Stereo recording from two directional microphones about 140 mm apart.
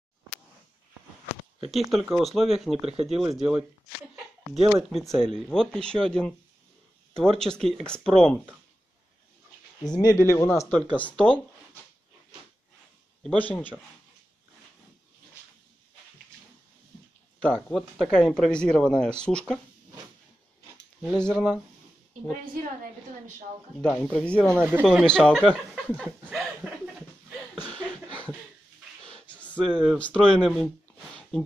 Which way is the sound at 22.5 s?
75° right (ahead or behind).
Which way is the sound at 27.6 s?
5° left (ahead or behind).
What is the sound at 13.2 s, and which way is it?
Speech, 10° left (ahead or behind).